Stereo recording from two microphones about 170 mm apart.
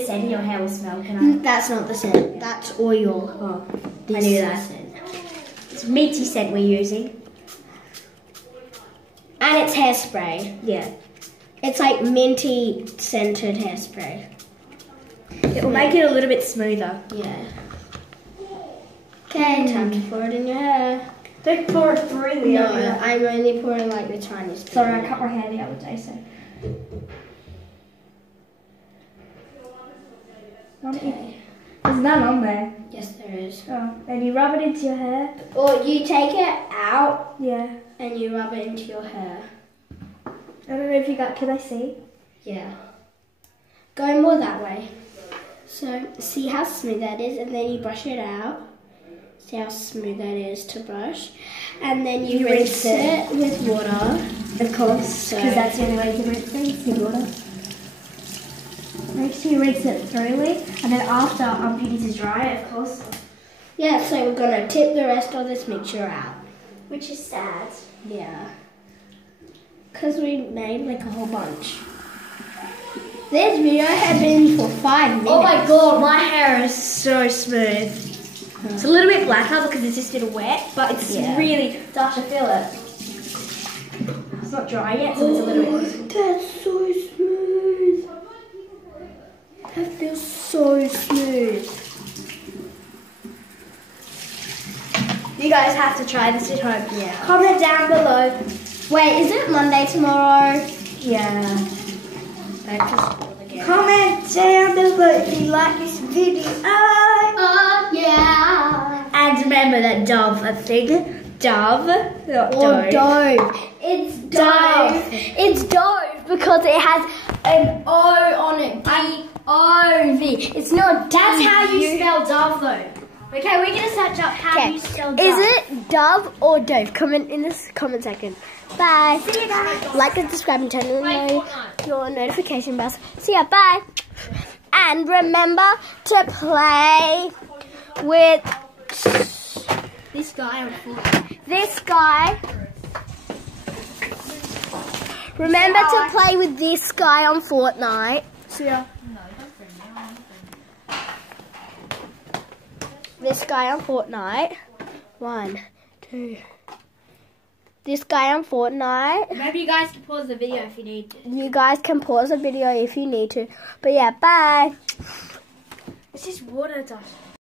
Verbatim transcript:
Same, your hair will smell, can I? That's not the scent, that's oil. Oh, I knew that. It's meaty scent we're using. And it's hairspray. Yeah. It's like minty scented hairspray. It will make it a little bit smoother. Yeah. Okay, mm. time to pour it in your hair. Don't pour it through the other. No, I'm only pouring like the tiniest bit. Sorry, I cut my hair the other day, so. Okay. There's none on there. Yes, there is. Oh, and you rub it into your hair? Or you take it out. Yeah. And you rub it into your hair. I don't know if you got, can I see? Yeah. Go more that way. So, see how smooth that is, and then you brush it out. See how smooth that is to brush. And then you, you rinse, rinse it. it with water. Of course, because so. that's the only way to rinse things, with water. Make sure you rinse it thoroughly, and then after I'm putting to dry it, of course. Yeah, so we're going to tip the rest of this mixture out. Which is sad. Yeah. Because we made like a whole bunch. This video had been for five minutes. Oh my god, my hair is so smooth. Huh. It's a little bit blacker because it's just a little wet, but it's yeah. really dark to feel it. It's not dry yet, so it's a little bit. That's so smooth. That feels so smooth. You guys have to try this at home. Yeah. Comment down below. Wait, is it Monday tomorrow? Yeah. Comment down below if you like this video. Oh, yeah. And remember that Dove, I think. Dove. Not or Dove. Dove. It's Dove. Dove. It's Dove because it has an O on it. D O V. It's not D. That's how you spell Dove though. Okay, we're gonna search up how okay. you spell Dove. Is it Dove or Dove? Comment in this comment section. Bye. See you guys. Like and subscribe and turn on your notification bells. See ya. Bye. And remember to play with this guy on Fortnite. This guy. Remember to play with this guy on Fortnite. See ya. This guy on Fortnite. One, two. This guy on Fortnite. Maybe you guys can pause the video if you need to. You guys can pause the video if you need to. But yeah, bye. It's just water dust.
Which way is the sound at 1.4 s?
15° left (ahead or behind).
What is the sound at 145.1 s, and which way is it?
A woman's voice, 5° left (ahead or behind).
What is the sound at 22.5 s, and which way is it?
A woman's voice, 5° left (ahead or behind).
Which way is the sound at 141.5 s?
10° left (ahead or behind).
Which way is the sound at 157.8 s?
Centre (ahead or behind).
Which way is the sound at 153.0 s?
10° right (ahead or behind).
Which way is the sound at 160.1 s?
35° left (ahead or behind).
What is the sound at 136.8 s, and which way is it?
A child's voice, 5° left (ahead or behind).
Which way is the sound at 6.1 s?
15° left (ahead or behind).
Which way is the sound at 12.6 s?
10° left (ahead or behind).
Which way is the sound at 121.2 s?
35° left (ahead or behind).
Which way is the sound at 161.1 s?
15° left (ahead or behind).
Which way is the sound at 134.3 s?
10° left (ahead or behind).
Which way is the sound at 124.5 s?
10° left (ahead or behind).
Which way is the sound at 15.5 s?
10° left (ahead or behind).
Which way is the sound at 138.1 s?
5° right (ahead or behind).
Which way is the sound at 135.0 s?
15° left (ahead or behind).